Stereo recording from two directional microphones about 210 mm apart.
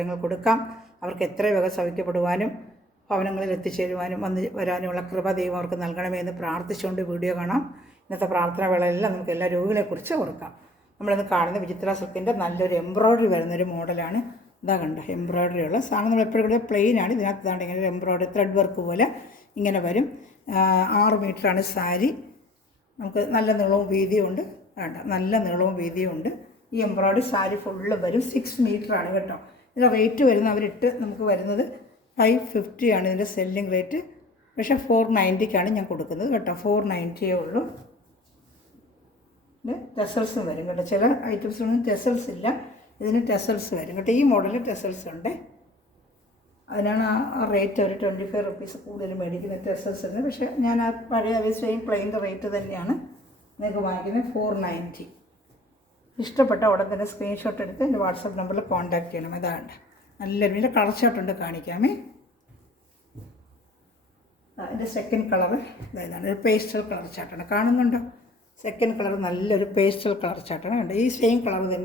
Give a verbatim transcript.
ഞങ്ങൾ കൊടുക്കാം. അവർക്ക് എത്രയും വേഗം സൗഖ്യപ്പെടുവാനും ഭവനങ്ങളിൽ എത്തിച്ചേരുവാനും വന്ന് വരാനുമുള്ള കൃപ ദൈവം അവർക്ക് നൽകണമേ എന്ന് പ്രാർത്ഥിച്ചുകൊണ്ട് വീഡിയോ കാണാം. ഇന്നത്തെ പ്രാർത്ഥന വേളയിലെല്ലാം നമുക്ക് എല്ലാ രോഗികളെക്കുറിച്ച് ഓർക്കാം. നമ്മളിന്ന് കാണുന്ന വിചിത്ര സിൽക്കിൻ്റെ നല്ലൊരു എംബ്രോയ്ഡറി വരുന്നൊരു മോഡലാണ്. ഇതാ കണ്ടോ, എംബ്രോയ്ഡറി ഉള്ള സാധനം. നമ്മൾ എപ്പോഴും കൂടെ പ്ലെയിനാണ്. ഇതിനകത്ത് ഇതാണ്ട് ഇങ്ങനെ എംബ്രോയ്ഡറി ത്രെഡ് വർക്ക് പോലെ ഇങ്ങനെ വരും. ആറ് മീറ്ററാണ് സാരി. നമുക്ക് നല്ല നീളവും വീതിയും ഉണ്ട്. വേണ്ട, നല്ല നീളവും വീതിയും ഉണ്ട്. ഈ എംബ്രോയ്ഡറി സാരി ഫുള്ള് വരും. സിക്സ് മീറ്ററാണ് കേട്ടോ. ഇതിൻ്റെ റേറ്റ് വരുന്ന അവരിട്ട് നമുക്ക് വരുന്നത് ഫൈവ് ഫിഫ്റ്റിയാണ് ഇതിൻ്റെ സെല്ലിംഗ് റേറ്റ്. പക്ഷേ ഫോർ നയൻറ്റിക്കാണ് ഞാൻ കൊടുക്കുന്നത് കേട്ടോ. ഫോർ നയൻറ്റിയേ ഉള്ളൂ. ഇത് ടെസൽസും വരും കേട്ടോ. ചില ഐറ്റംസിനൊന്നും ടെസൽസ് ഇല്ല, ഇതിന് ടെസൽസ് വരും കേട്ടോ. ഈ മോഡലിൽ ടെസൽസ് ഉണ്ട്. അതിനാണ് ആ റേറ്റ് ഒരു ട്വൻറ്റി ഫൈവ് റുപ്പീസ് കൂടുതൽ മേടിക്കുന്ന ടെസൽസിന്. പക്ഷേ ഞാൻ ആ പഴയ അതേ സെയിം പ്ലെയിൻ്റെ റേറ്റ് തന്നെയാണ് നിങ്ങൾക്ക് വാങ്ങിക്കുന്നത്, ഫോർ നയൻറ്റി. ഇഷ്ടപ്പെട്ട ഉടൻ തന്നെ സ്ക്രീൻഷോട്ട് എടുത്ത് എൻ്റെ വാട്സപ്പ് നമ്പറിൽ കോൺടാക്റ്റ് ചെയ്യണം. ഇതാണ് നല്ലൊരു ഇതിൻ്റെ കളർ ചാർട്ടുണ്ട്, കാണിക്കാമേ. അതിൻ്റെ സെക്കൻഡ് കളറ് ഇതാണ്, ഒരു പേസ്റ്റൽ കളർ ചാർട്ടാണ്. കാണുന്നുണ്ടോ? സെക്കൻഡ് കളർ നല്ലൊരു പേസ്റ്റൽ കളർ ചാർട്ടാണ്. ഈ സെയിം കളർ തന്നെ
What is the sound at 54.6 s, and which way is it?
Speech, 45° left (ahead or behind).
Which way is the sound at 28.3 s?
50° left (ahead or behind).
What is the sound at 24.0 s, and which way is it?
A woman's voice, 40° left (ahead or behind).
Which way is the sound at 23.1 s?
50° left (ahead or behind).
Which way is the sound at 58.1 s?
30° left (ahead or behind).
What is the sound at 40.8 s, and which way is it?
A woman's voice, 40° left (ahead or behind).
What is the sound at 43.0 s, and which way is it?
A woman's voice, 50° left (ahead or behind).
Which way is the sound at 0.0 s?
5° right (ahead or behind).